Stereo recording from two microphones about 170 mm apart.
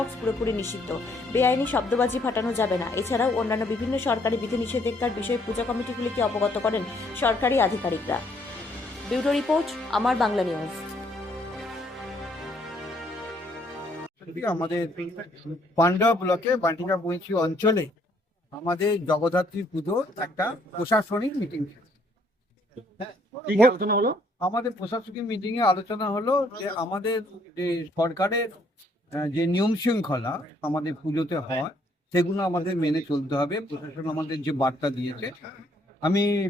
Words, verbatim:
পুরোপুরি নিষিদ্ধ। বেআইনি শব্দবাজি ফাটানো যাবে না। এছাড়াও অন্যান্য বিভিন্ন সরকারি বিধিনিষেধাজ্ঞার বিষয়ে পূজা কমিটিগুলিকে অবগত করেন সরকারি আধিকারিকরা। ব্যুরো রিপোর্ট, আমার বাংলা নিউজ। আমাদের পান্ডব ব্লকে বান্টিকা বঞ্চি অঞ্চলে আমাদের জগদ্ধাত্রী পুজো একটা প্রশাসনিক মিটিং আলোচনা হলো। আমাদের প্রশাসনিক মিটিং এ আলোচনা হলো যে আমাদের যে সরকারের যে নিয়ম শৃঙ্খলা আমাদের পুজোতে হয় সেগুলো আমাদের মেনে চলতে হবে। প্রশাসন আমাদের যে বার্তা দিয়েছে, আমি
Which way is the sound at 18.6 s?
25° left (ahead or behind).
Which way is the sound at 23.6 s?
65° right (ahead or behind).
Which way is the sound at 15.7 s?
20° left (ahead or behind).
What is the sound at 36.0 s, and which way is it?
A man's voice, 20° left (ahead or behind).